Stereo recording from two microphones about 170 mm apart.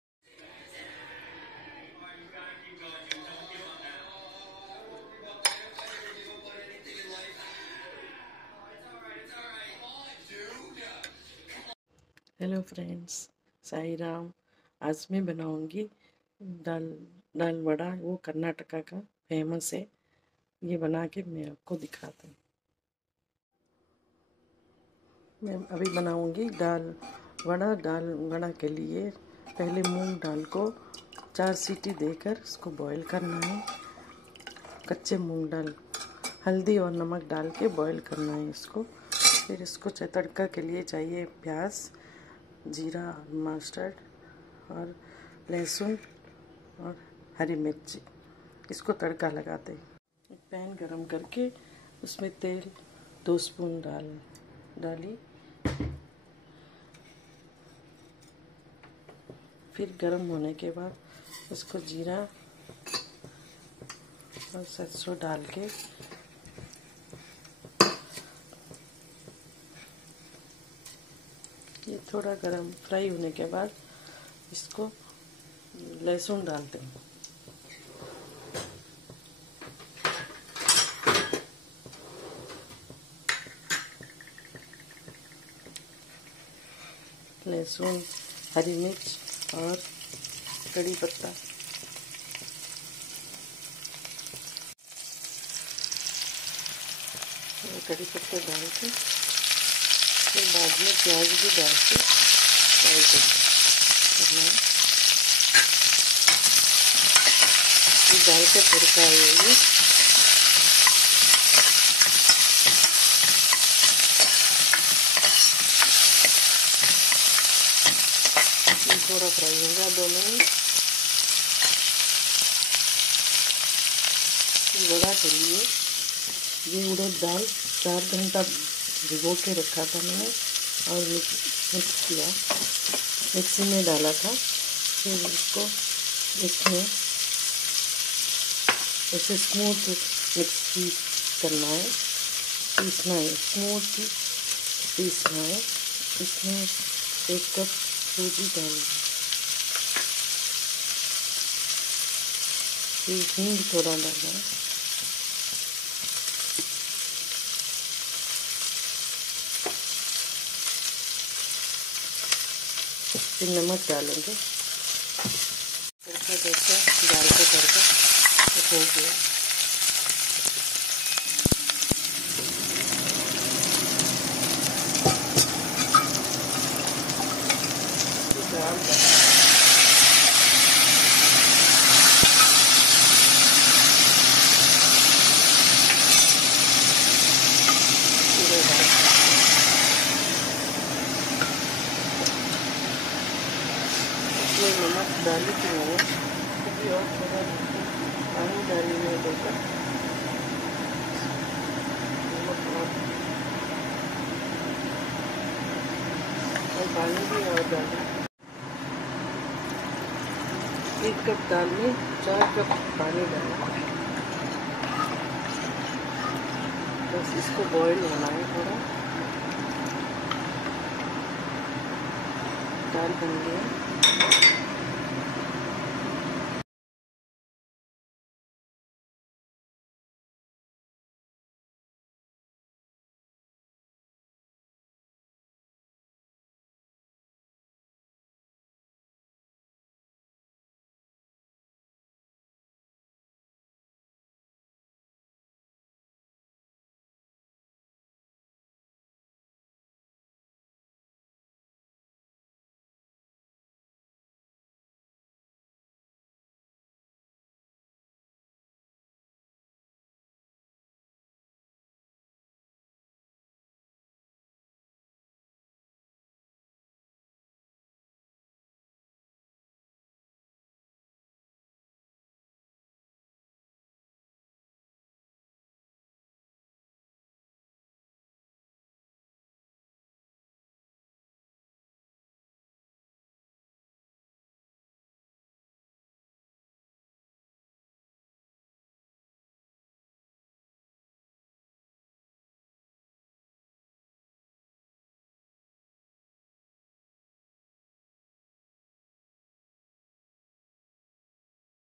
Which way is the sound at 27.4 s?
20° left (ahead or behind).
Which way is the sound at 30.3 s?
20° left (ahead or behind).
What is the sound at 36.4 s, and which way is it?
Speech, 20° left (ahead or behind).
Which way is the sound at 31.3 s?
20° left (ahead or behind).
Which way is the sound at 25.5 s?
15° left (ahead or behind).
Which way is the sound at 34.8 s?
20° left (ahead or behind).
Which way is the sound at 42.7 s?
20° left (ahead or behind).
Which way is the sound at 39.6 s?
20° left (ahead or behind).